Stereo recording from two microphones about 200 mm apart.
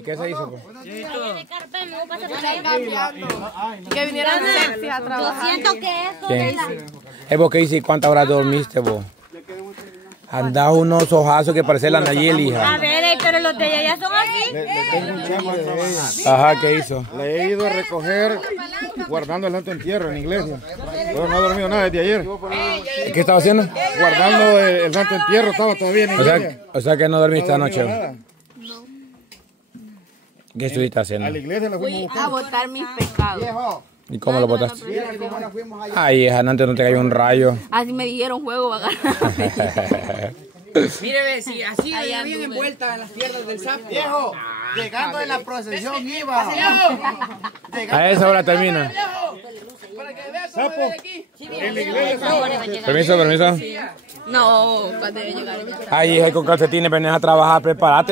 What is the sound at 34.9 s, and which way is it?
Speech, 10° right (ahead or behind).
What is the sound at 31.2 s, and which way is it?
Speech, 45° left (ahead or behind).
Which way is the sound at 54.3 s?
65° right (ahead or behind).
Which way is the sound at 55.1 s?
40° right (ahead or behind).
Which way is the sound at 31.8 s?
20° right (ahead or behind).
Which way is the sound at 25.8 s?
50° left (ahead or behind).